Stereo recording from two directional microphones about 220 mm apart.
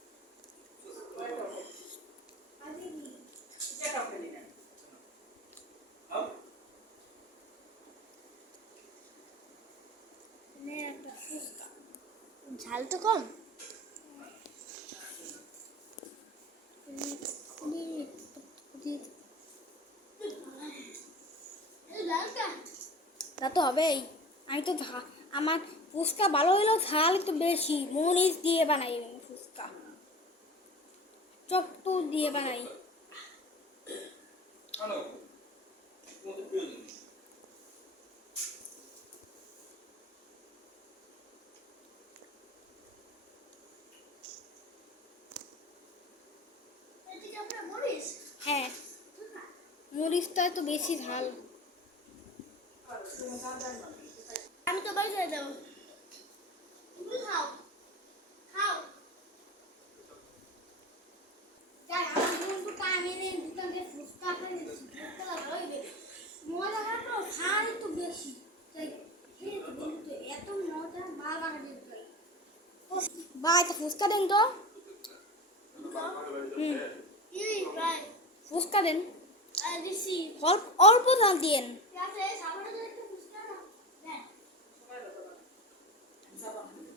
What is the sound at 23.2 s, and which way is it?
A woman's voice, 20° left (ahead or behind).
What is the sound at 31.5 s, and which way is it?
A woman's voice, 30° left (ahead or behind).